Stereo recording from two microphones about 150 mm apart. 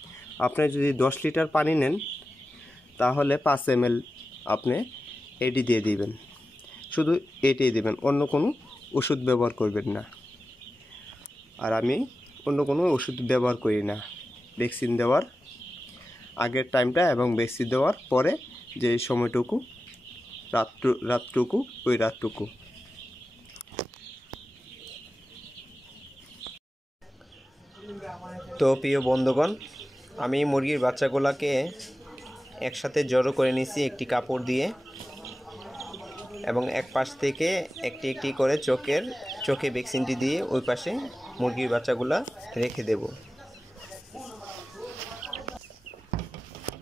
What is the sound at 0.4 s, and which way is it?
Speech, 15° left (ahead or behind).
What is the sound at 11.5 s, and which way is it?
Speech, 5° left (ahead or behind).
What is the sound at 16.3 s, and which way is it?
Speech, 15° left (ahead or behind).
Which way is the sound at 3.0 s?
10° left (ahead or behind).